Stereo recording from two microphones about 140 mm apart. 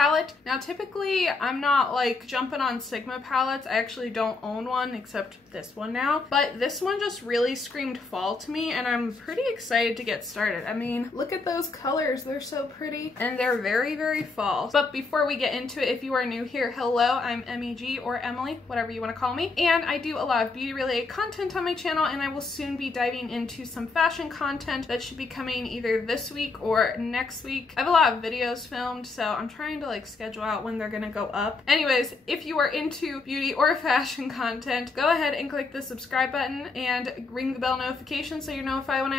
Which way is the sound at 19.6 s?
Centre (ahead or behind).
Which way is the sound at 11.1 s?
25° left (ahead or behind).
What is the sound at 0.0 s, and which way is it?
Speech, centre (ahead or behind).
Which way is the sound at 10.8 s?
15° left (ahead or behind).